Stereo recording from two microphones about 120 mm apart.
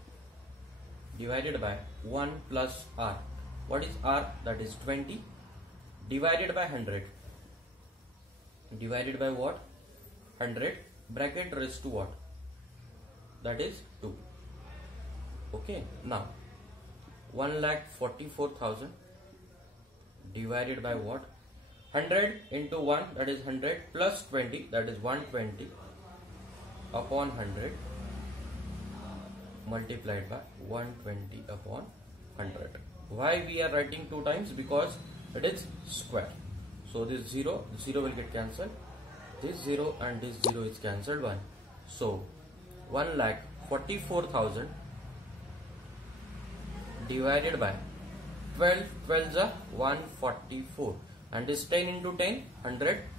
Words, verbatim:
divided by one plus R. What is R? That is twenty divided by one hundred. Divided by what? one hundred. Bracket raised to what? That is two. Okay. Now one lakh forty-four thousand divided by what? one hundred into one, that is one hundred, plus twenty, that is one hundred twenty upon one hundred multiplied by one hundred twenty upon one hundred. Why we are writing two times? Because it is square. So this zero, zero will get cancelled. This zero and this zero is cancelled one. So one lakh forty-four thousand divided by twelve, twelve is one hundred forty-four, and this ten into ten, one hundred,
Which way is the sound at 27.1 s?
45° right (ahead or behind).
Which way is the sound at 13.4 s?
50° right (ahead or behind).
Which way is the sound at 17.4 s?
45° right (ahead or behind).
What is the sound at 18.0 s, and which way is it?
Speech, 45° right (ahead or behind).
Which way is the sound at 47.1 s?
35° right (ahead or behind).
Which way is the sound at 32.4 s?
40° right (ahead or behind).